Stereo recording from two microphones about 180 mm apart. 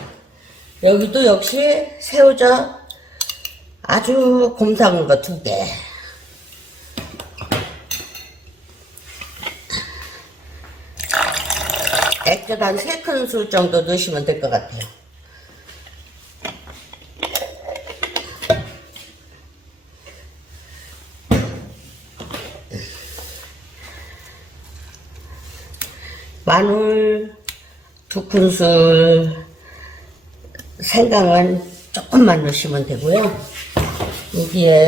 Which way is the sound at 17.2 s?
15° right (ahead or behind).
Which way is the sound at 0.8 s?
30° right (ahead or behind).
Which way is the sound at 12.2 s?
10° right (ahead or behind).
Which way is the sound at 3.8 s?
15° right (ahead or behind).